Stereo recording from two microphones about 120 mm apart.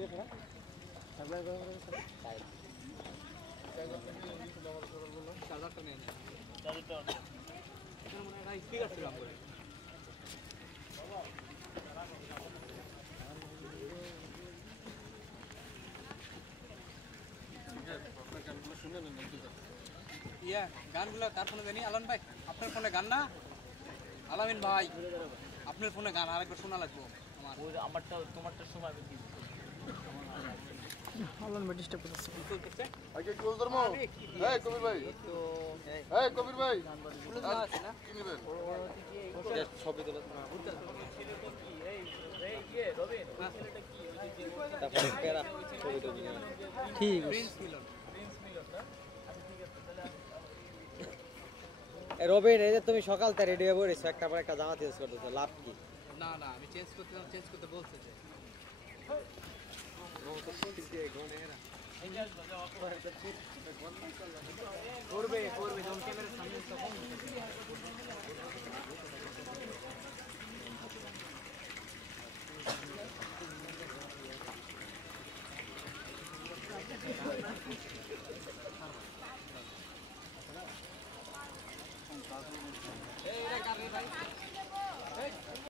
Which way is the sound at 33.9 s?
35° left (ahead or behind).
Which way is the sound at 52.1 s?
15° right (ahead or behind).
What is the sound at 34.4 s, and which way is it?
Speech, 5° left (ahead or behind).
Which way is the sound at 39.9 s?
10° right (ahead or behind).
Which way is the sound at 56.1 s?
40° left (ahead or behind).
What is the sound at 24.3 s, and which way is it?
Speech, 25° left (ahead or behind).